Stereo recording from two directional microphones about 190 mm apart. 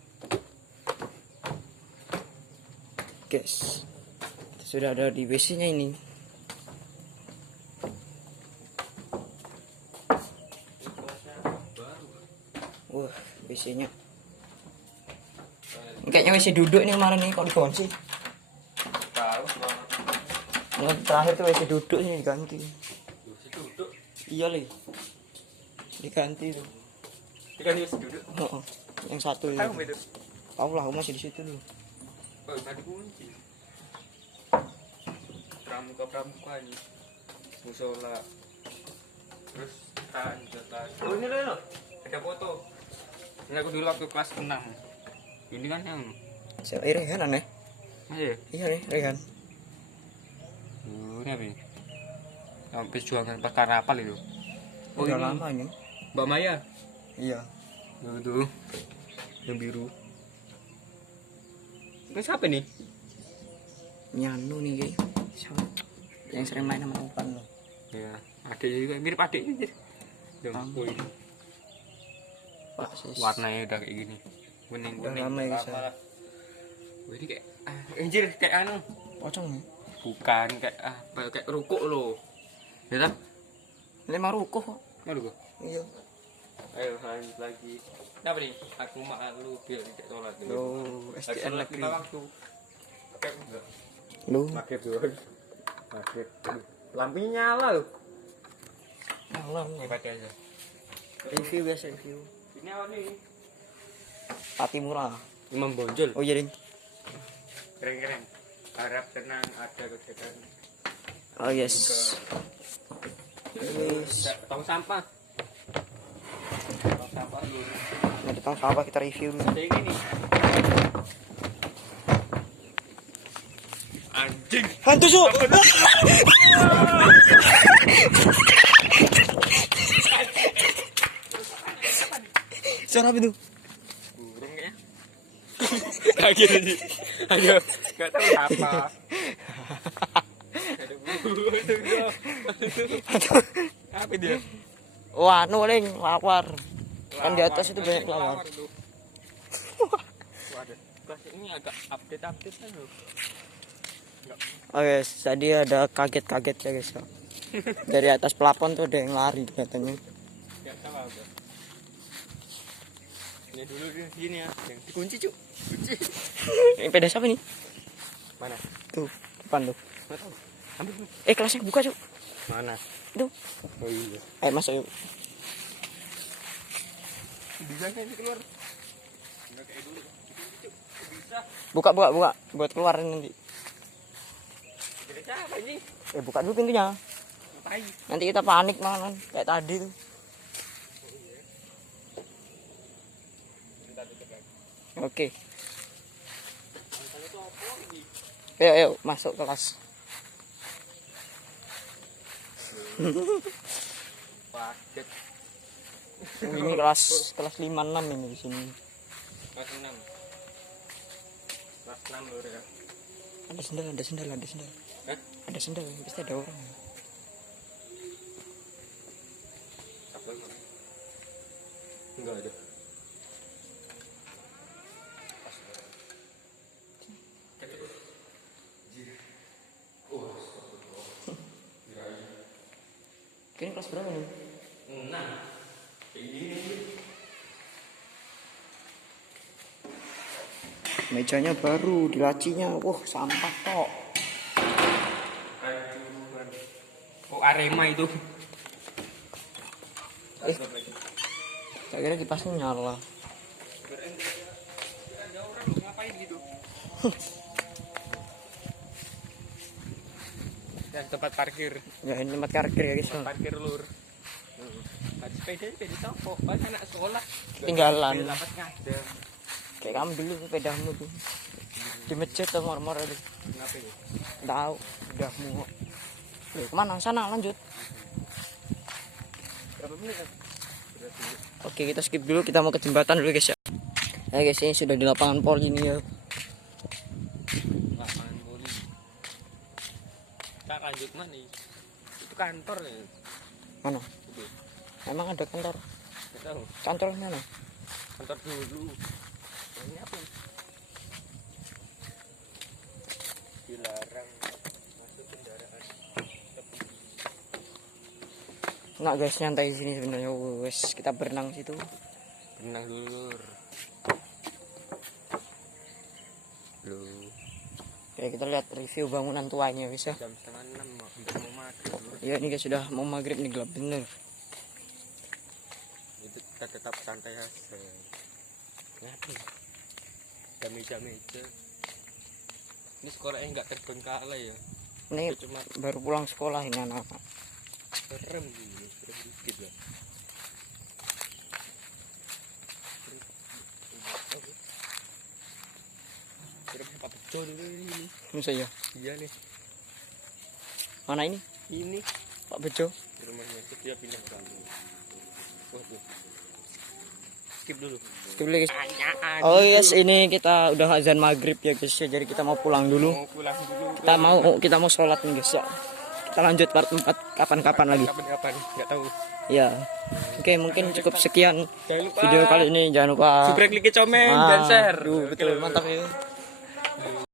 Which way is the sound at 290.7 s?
40° left (ahead or behind).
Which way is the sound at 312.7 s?
20° right (ahead or behind).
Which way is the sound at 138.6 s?
20° right (ahead or behind).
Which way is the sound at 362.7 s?
35° right (ahead or behind).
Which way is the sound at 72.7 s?
25° left (ahead or behind).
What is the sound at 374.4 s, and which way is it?
Speech, 20° right (ahead or behind).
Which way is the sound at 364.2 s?
60° right (ahead or behind).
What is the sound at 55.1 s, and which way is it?
A man's voice, 10° left (ahead or behind).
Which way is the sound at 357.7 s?
55° right (ahead or behind).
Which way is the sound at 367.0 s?
50° right (ahead or behind).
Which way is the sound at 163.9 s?
40° right (ahead or behind).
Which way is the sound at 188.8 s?
5° left (ahead or behind).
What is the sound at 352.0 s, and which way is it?
Walk, 5° left (ahead or behind).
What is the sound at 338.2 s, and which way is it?
Speech, 35° right (ahead or behind).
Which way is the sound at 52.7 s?
50° left (ahead or behind).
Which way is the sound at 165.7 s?
15° right (ahead or behind).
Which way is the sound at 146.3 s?
Centre (ahead or behind).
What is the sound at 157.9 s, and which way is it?
Speech, 20° right (ahead or behind).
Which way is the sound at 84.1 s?
10° left (ahead or behind).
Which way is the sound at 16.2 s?
45° right (ahead or behind).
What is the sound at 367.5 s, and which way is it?
Speech, 50° right (ahead or behind).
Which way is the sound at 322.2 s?
5° left (ahead or behind).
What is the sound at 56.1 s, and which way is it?
Speech, 60° left (ahead or behind).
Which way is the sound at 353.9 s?
45° right (ahead or behind).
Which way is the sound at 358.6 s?
Centre (ahead or behind).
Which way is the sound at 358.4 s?
20° right (ahead or behind).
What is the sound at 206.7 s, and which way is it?
Speech, 10° left (ahead or behind).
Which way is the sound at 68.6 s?
55° left (ahead or behind).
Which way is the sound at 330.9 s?
45° right (ahead or behind).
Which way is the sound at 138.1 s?
5° right (ahead or behind).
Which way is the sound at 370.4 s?
40° right (ahead or behind).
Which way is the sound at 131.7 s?
10° left (ahead or behind).